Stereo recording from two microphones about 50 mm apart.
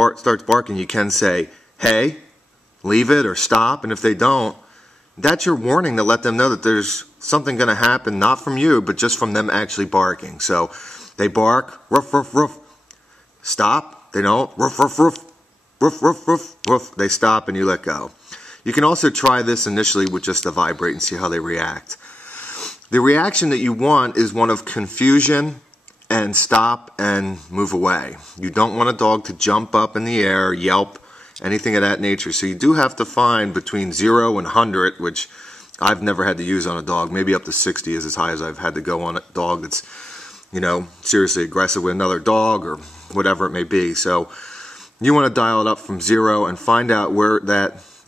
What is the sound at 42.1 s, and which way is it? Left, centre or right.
Speech, centre.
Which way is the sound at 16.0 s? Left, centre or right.
Centre.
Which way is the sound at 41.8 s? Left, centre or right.
Left.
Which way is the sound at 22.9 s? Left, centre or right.
Left.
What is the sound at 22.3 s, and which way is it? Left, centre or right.
Sniff, left.